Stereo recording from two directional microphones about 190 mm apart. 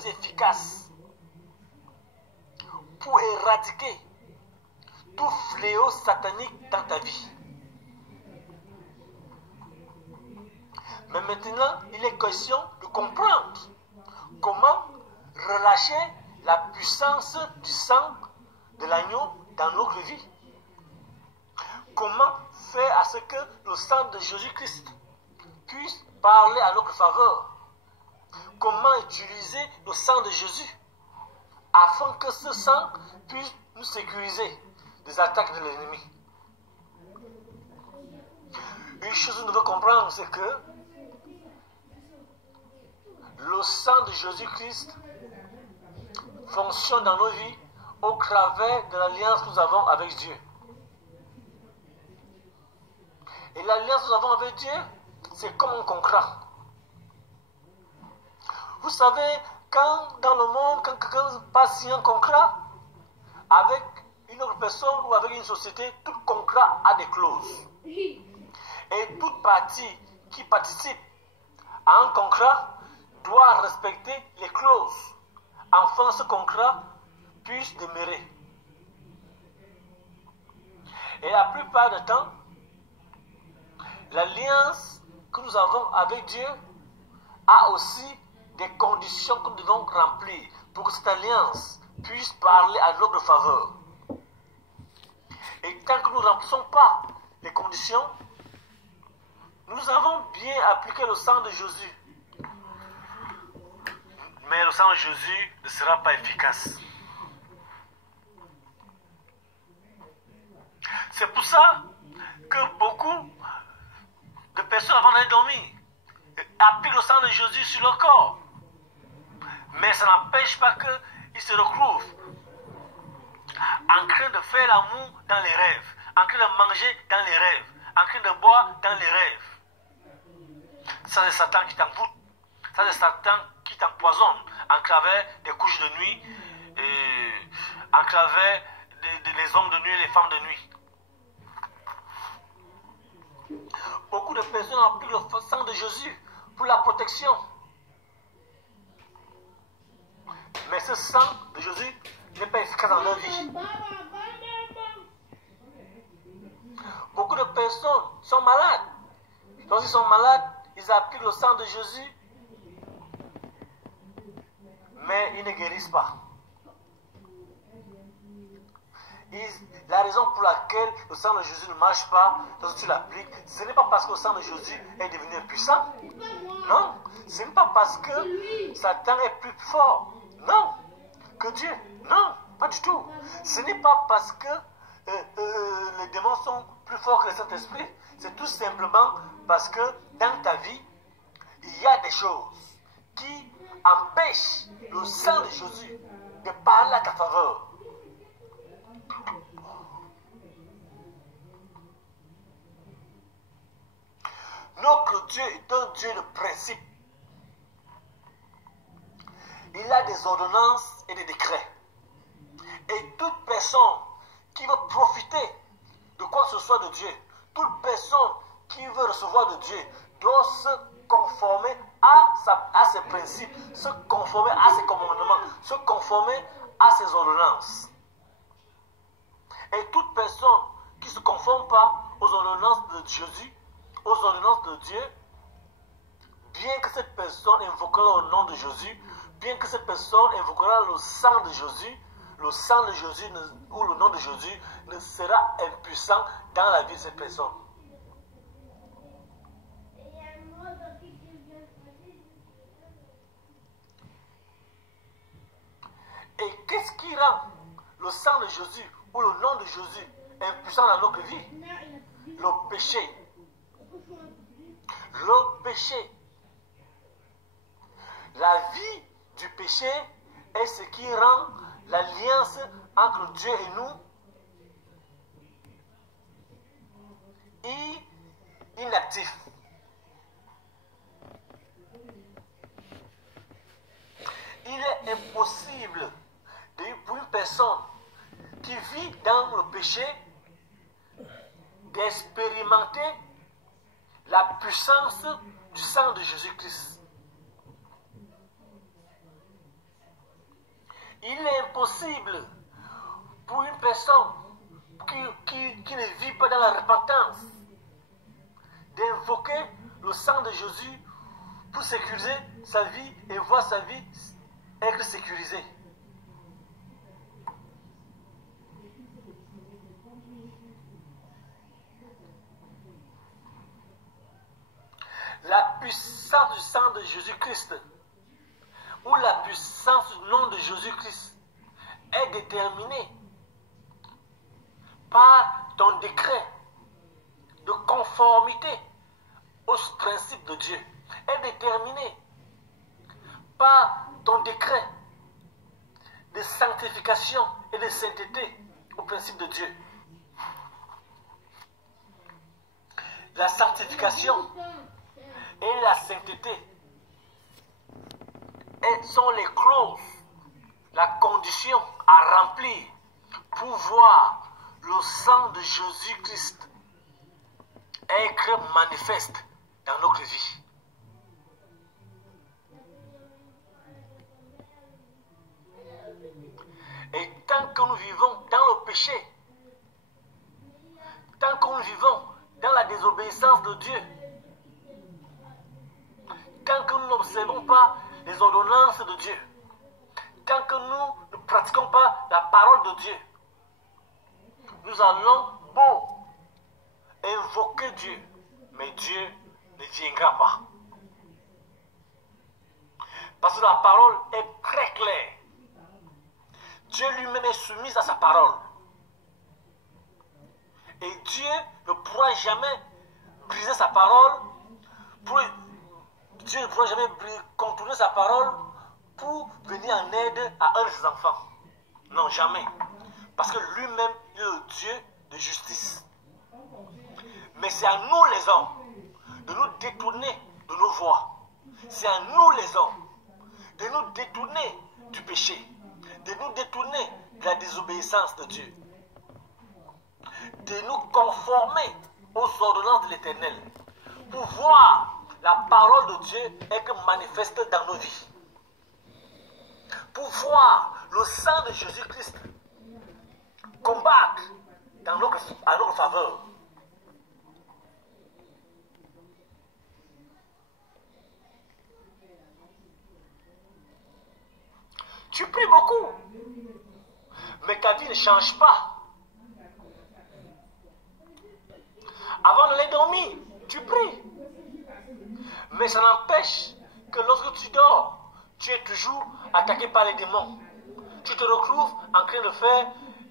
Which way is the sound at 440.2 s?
15° left (ahead or behind).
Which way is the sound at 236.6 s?
15° left (ahead or behind).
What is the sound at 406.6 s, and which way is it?
A man's voice, 15° left (ahead or behind).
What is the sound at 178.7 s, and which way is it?
A man's voice, 15° left (ahead or behind).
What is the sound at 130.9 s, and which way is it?
Speech, 20° left (ahead or behind).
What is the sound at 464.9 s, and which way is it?
Clicking, 25° left (ahead or behind).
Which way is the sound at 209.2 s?
15° left (ahead or behind).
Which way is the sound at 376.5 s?
20° left (ahead or behind).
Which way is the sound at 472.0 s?
25° left (ahead or behind).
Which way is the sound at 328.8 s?
25° left (ahead or behind).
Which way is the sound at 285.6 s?
15° left (ahead or behind).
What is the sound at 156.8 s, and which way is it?
A woman's voice, 20° left (ahead or behind).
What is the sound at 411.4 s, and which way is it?
A woman's voice, 20° left (ahead or behind).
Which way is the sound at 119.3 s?
20° left (ahead or behind).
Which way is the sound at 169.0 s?
15° left (ahead or behind).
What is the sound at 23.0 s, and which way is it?
A woman's voice, 20° left (ahead or behind).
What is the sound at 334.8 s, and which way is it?
Speech, 20° left (ahead or behind).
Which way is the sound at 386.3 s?
25° left (ahead or behind).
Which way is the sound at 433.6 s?
15° left (ahead or behind).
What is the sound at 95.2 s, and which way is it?
A man's voice, 25° left (ahead or behind).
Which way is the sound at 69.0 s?
25° left (ahead or behind).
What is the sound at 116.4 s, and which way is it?
Speech, 25° left (ahead or behind).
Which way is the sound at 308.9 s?
20° left (ahead or behind).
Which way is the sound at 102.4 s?
20° left (ahead or behind).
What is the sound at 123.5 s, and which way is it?
Speech, 20° left (ahead or behind).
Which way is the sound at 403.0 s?
15° left (ahead or behind).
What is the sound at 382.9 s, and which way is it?
Speech, 25° left (ahead or behind).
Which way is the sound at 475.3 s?
25° left (ahead or behind).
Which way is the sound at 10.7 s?
25° left (ahead or behind).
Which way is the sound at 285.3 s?
35° left (ahead or behind).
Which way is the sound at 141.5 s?
20° left (ahead or behind).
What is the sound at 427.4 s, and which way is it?
A man's voice, 15° left (ahead or behind).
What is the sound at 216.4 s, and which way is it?
A woman's voice, 15° left (ahead or behind).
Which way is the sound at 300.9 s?
20° left (ahead or behind).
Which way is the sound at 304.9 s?
20° left (ahead or behind).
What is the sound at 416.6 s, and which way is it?
Radio, 15° left (ahead or behind).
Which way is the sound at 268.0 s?
15° left (ahead or behind).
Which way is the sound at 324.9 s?
20° left (ahead or behind).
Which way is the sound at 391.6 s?
20° left (ahead or behind).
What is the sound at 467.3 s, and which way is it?
Speech, 25° left (ahead or behind).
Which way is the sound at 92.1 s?
20° left (ahead or behind).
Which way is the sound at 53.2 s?
20° left (ahead or behind).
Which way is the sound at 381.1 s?
20° left (ahead or behind).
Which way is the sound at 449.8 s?
20° left (ahead or behind).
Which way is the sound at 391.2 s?
20° left (ahead or behind).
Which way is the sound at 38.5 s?
20° left (ahead or behind).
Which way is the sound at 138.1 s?
20° left (ahead or behind).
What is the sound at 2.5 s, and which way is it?
A woman's voice, 20° left (ahead or behind).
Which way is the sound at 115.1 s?
20° left (ahead or behind).